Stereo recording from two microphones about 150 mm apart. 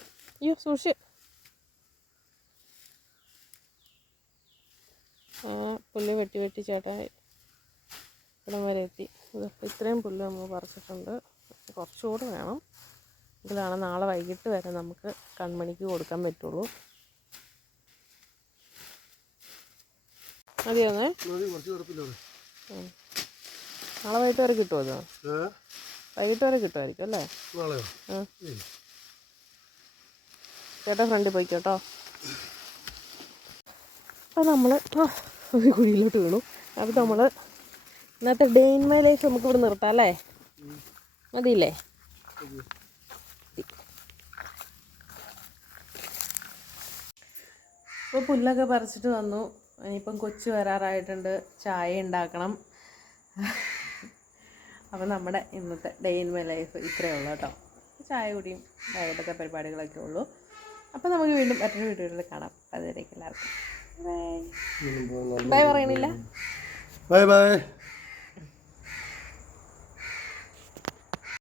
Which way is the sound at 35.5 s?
30° right (ahead or behind).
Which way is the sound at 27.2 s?
Centre (ahead or behind).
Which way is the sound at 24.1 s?
25° right (ahead or behind).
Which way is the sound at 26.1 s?
25° right (ahead or behind).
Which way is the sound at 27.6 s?
15° right (ahead or behind).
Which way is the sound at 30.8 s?
30° right (ahead or behind).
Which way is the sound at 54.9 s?
15° right (ahead or behind).